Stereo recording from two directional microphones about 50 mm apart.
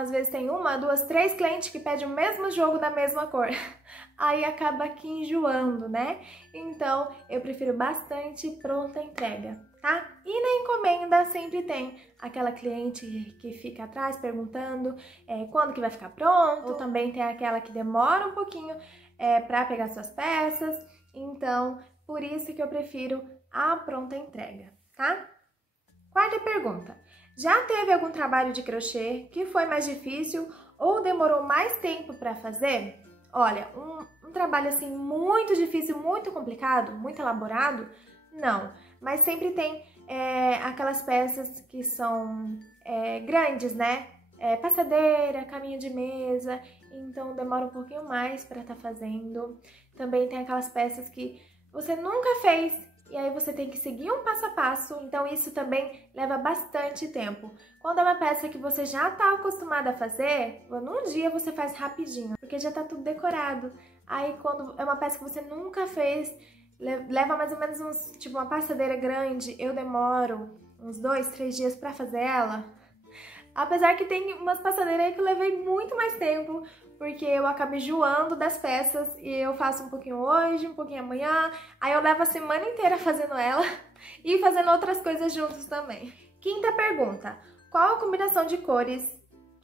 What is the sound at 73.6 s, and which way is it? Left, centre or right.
A woman's voice, right.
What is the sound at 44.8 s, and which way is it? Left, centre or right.
A woman's voice, right.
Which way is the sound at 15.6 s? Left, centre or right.
Right.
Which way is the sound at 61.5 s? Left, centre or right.
Centre.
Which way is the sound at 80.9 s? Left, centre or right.
Centre.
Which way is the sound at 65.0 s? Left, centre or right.
Centre.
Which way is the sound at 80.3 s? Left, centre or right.
Right.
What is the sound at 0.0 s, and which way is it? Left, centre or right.
A woman's voice, right.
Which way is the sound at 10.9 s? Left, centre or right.
Centre.